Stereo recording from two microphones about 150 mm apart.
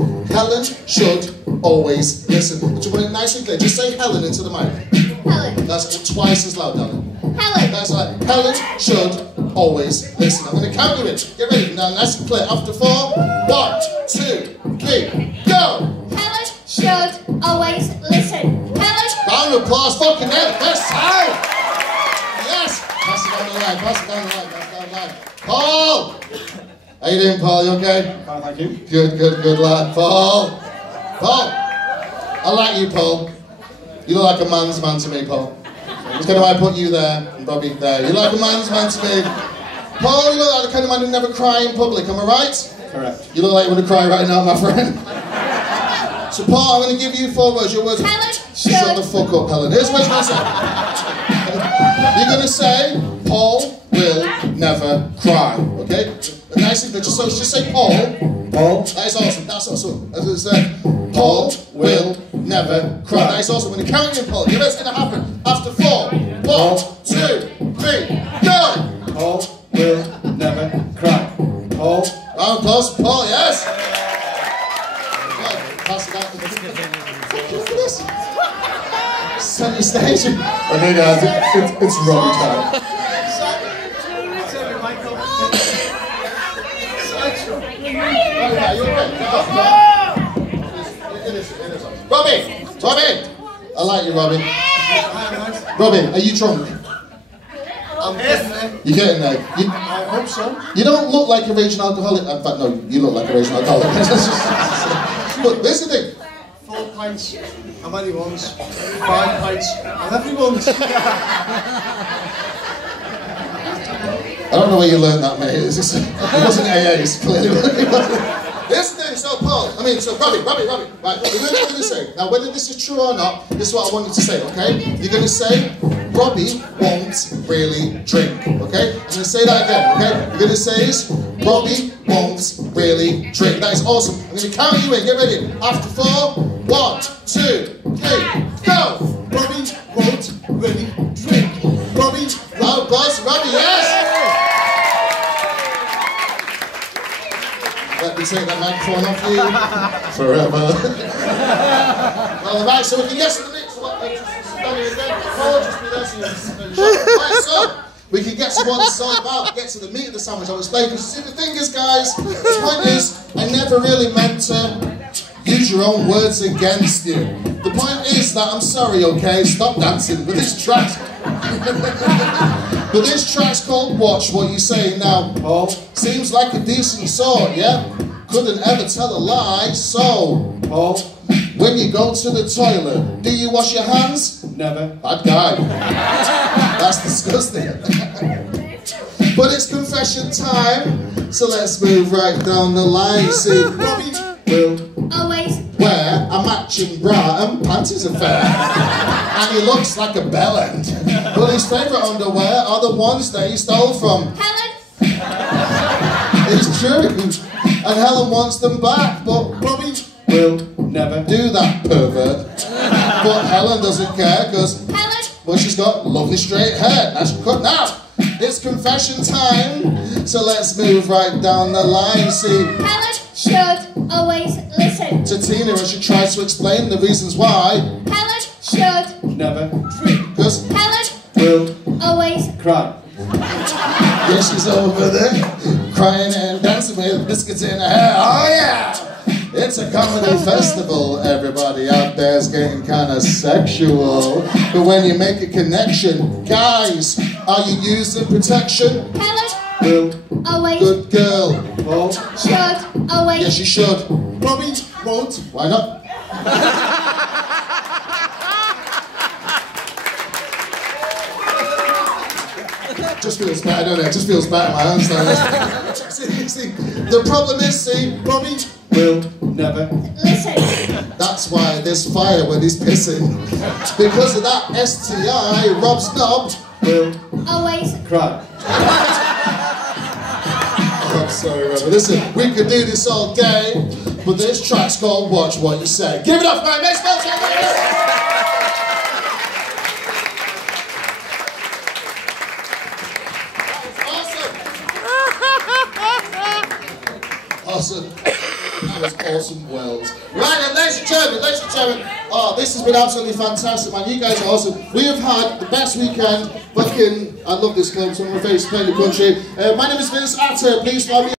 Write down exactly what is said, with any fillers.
Helen should always listen. But you want it nice and clear. Just say Helen into the mic. Helen. That's twice as loud, darling. Helen. That's right. Helen should always listen. I'm going to count you in. Get ready. Now nice and clear. After four. One, two, three, go. Helen should always listen. Helen. Round of applause. Fucking hell. First time. Yes. Pass it down the line. Pass it down the line. Pass it down the line. Paul. How you doing, Paul? You okay? Fine, thank you. Good, good, good lad. Paul. Paul. I like you, Paul. You look like a man's man to me, Paul. It's kind of why I put you there and Bobby there. You look like a man's man to me. Paul, you look like the kind of man who never cry in public, am I right? Correct. You look like you want to cry right now, my friend. So, Paul, I'm going to give you four words. Your words are... Helen, shut the fuck up, Helen. Here's what you're going to say. You're going to say, Paul will never cry, okay? Nice and good. Just, so, just say Paul. Paul. That is awesome. That's awesome. As I said, Paul will never cry. That is awesome. When you count in, Paul, you know what's going to happen. After four. One, two, three, go. Paul will never cry. Paul. Round of applause for Paul, yes. Okay, pass it out to the... Look at this. Centre stage. Okay, guys, it, it, it's Robbie time. Okay, you okay? No, no. It is, it is. Robbie! Robbie! I like you, Robbie. Robbie, are you drunk? I'm getting there. You're getting there? You, I hope so. You don't look like a raging alcoholic. In fact, no, you look like a raging alcoholic. Look, this is the thing. Four pints. How many ones? Five pints. And everyone's. I don't know where you learned that, mate. It wasn't A A's, clearly. This thing, so Paul, I mean, so Robbie, Robbie, Robbie, right, we're going to say, now whether this is true or not, this is what I want you to say, okay? You're going to say, Robbie won't really drink, okay? I'm going to say that again, okay? You're going to say this, Robbie won't really drink. That is awesome. I'm going to count you in, get ready. After four, one, two, three, go! Robbie won't really drink. Robbie, loud applause, Robbie, yes! Let me take that microphone off you forever. Well, right, so we can get to the mix. Right, so we can get to what this is all about. Get to the eating the sandwich, I'll explain. Because see, the thing is, guys, the point is, I never really meant to use your own words against you. The point is that I'm sorry, okay? Stop dancing. But this track, but this track's called Watch What You Say. Now, Paul, seems like a decent sort, yeah? Couldn't ever tell a lie. So, Paul, when you go to the toilet, do you wash your hands? Never. Bad guy. That's disgusting. But it's confession time, so let's move right down the line. See, Bobby will always wear a matching bra and panties affair, and he looks like a bellend. But his favourite underwear are the ones that he stole from Helen. It's true, and Helen wants them back, but Bobby will never do that, pervert. But Helen doesn't care, because Helen, well, she's got lovely straight hair. Now she cut now. It's confession time, so let's move right down the line. See, Helen should always listen to Tina as she tries to explain the reasons why. Helen should never drink, because Helen will always cry. Yeah, she's over there crying and dancing with biscuits in her hair. Oh yeah! It's a comedy festival. Everybody out there's getting kind of sexual. But when you make a connection, guys, are you using protection? Helen will always. Good girl. Paul should always. Yes, you should. Bobby won't. Why not? Just feels bad, don't it? Just feels bad in my hands. see, see, the problem is, see, Bobby will never listen. That's why there's fire when he's pissing. Because of that S T I, Rob Snob will always cry. Oh, I'm sorry, Robert. Listen, we could do this all day, but this track's called Watch What You Say. Give it up, my mates. Awesome. That was awesome, Wells. Right then, ladies and gentlemen, ladies and gentlemen, oh, this has been absolutely fantastic, man. You guys are awesome. We have had the best weekend. Fucking, I love this club, some of my favourite playing in the country. Uh, my name is Vince Atta. Please follow me.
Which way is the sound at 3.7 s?
Centre (ahead or behind).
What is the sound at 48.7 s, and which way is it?
A man's voice, 5° right (ahead or behind).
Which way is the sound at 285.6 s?
35° right (ahead or behind).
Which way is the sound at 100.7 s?
Centre (ahead or behind).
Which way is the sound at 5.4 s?
25° right (ahead or behind).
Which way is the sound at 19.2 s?
Centre (ahead or behind).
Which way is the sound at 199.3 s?
Centre (ahead or behind).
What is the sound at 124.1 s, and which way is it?
A man's voice, 25° right (ahead or behind).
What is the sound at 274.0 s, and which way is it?
Speech, centre (ahead or behind).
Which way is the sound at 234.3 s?
Centre (ahead or behind).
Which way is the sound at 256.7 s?
20° right (ahead or behind).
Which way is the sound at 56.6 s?
5° right (ahead or behind).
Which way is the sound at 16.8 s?
Centre (ahead or behind).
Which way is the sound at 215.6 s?
Centre (ahead or behind).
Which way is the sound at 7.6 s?
Centre (ahead or behind).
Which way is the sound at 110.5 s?
35° right (ahead or behind).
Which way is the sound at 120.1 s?
25° right (ahead or behind).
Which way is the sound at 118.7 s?
Centre (ahead or behind).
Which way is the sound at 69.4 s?
Centre (ahead or behind).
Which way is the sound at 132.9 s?
Centre (ahead or behind).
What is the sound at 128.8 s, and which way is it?
A woman's voice, centre (ahead or behind).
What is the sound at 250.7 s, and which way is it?
Speech, centre (ahead or behind).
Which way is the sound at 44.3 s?
30° right (ahead or behind).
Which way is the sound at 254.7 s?
30° right (ahead or behind).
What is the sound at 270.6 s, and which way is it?
Speech, 15° right (ahead or behind).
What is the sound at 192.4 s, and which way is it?
Speech, 20° right (ahead or behind).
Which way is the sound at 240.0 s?
25° right (ahead or behind).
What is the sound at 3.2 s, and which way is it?
Speech, 35° right (ahead or behind).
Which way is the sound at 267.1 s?
Centre (ahead or behind).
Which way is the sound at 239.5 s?
5° right (ahead or behind).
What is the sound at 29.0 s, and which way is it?
Speech, centre (ahead or behind).